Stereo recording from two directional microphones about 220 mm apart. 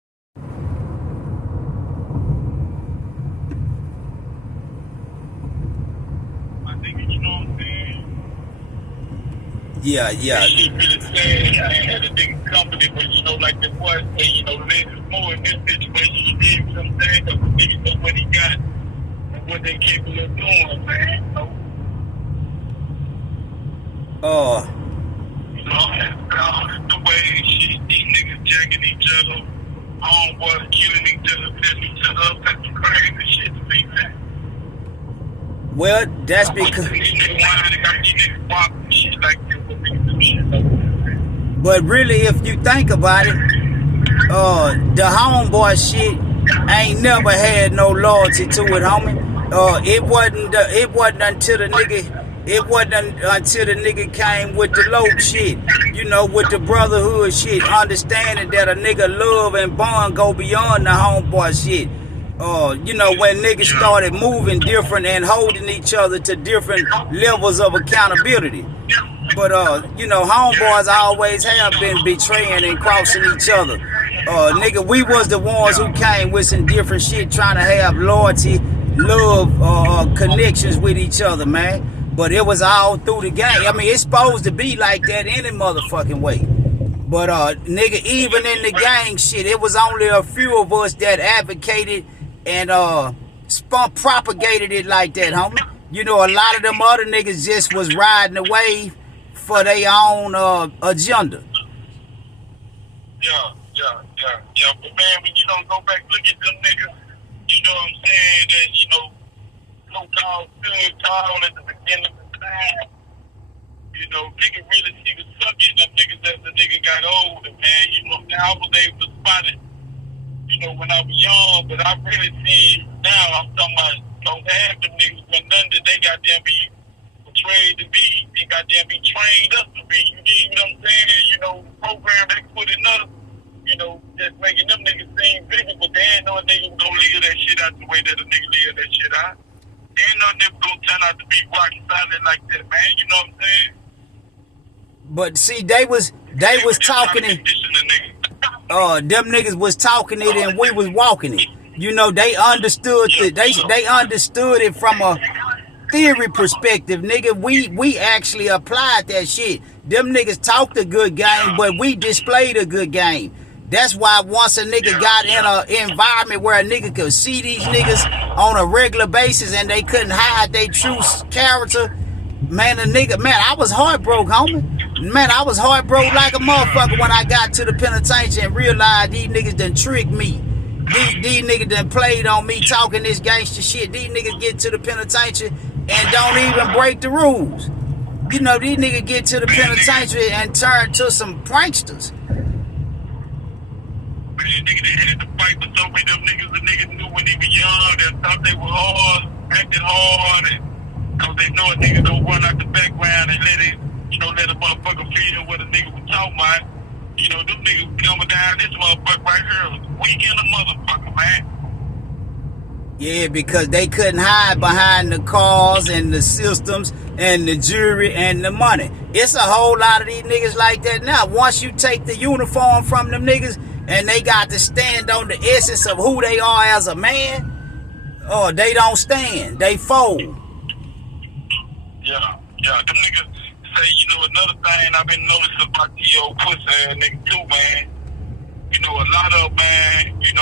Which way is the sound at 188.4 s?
5° left (ahead or behind).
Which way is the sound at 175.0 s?
5° left (ahead or behind).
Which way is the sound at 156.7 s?
5° left (ahead or behind).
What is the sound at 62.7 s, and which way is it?
Speech, 5° left (ahead or behind).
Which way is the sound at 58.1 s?
5° left (ahead or behind).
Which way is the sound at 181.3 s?
5° left (ahead or behind).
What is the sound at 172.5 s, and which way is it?
A man's voice, 5° left (ahead or behind).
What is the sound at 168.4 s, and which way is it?
A man's voice, 5° left (ahead or behind).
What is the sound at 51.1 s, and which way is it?
Speech, 5° left (ahead or behind).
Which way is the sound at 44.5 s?
5° left (ahead or behind).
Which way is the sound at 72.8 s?
10° right (ahead or behind).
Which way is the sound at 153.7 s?
5° left (ahead or behind).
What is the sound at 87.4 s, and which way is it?
Speech, 5° left (ahead or behind).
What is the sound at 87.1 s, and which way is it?
Speech, 5° left (ahead or behind).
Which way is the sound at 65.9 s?
5° left (ahead or behind).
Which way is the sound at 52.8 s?
5° left (ahead or behind).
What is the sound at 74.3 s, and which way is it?
Speech, 5° left (ahead or behind).